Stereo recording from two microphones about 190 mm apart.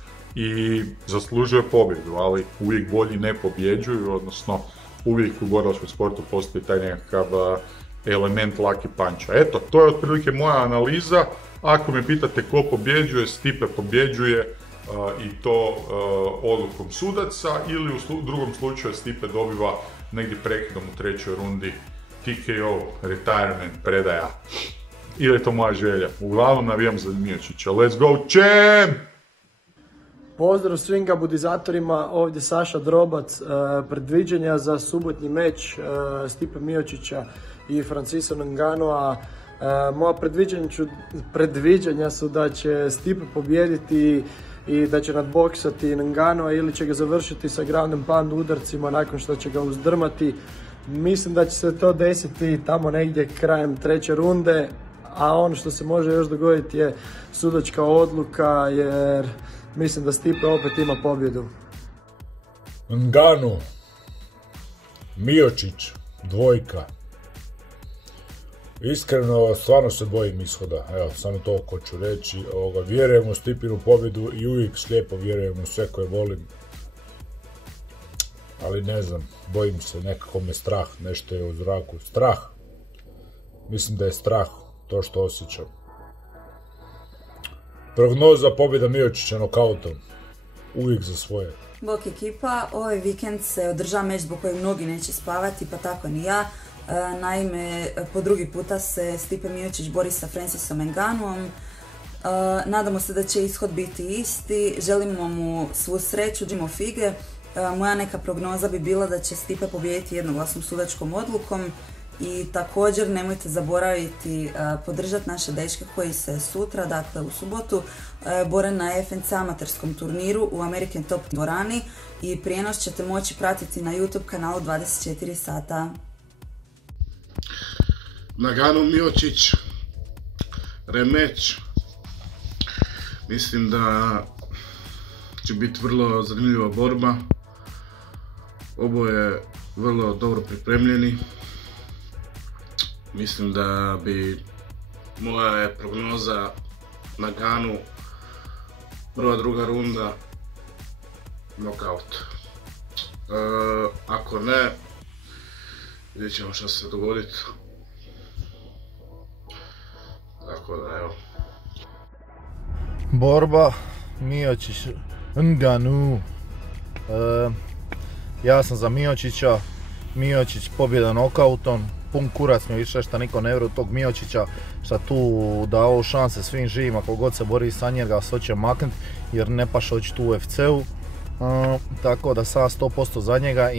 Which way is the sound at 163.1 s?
5° left (ahead or behind).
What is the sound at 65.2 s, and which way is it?
A man's voice, centre (ahead or behind).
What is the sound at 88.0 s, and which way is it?
Speech, 20° left (ahead or behind).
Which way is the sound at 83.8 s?
15° left (ahead or behind).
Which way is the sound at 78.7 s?
15° left (ahead or behind).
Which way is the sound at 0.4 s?
Centre (ahead or behind).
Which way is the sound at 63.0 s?
15° left (ahead or behind).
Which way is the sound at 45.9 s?
Centre (ahead or behind).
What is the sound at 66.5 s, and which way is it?
Speech, 15° left (ahead or behind).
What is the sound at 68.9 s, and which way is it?
Speech, 15° left (ahead or behind).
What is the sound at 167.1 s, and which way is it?
Speech, 5° left (ahead or behind).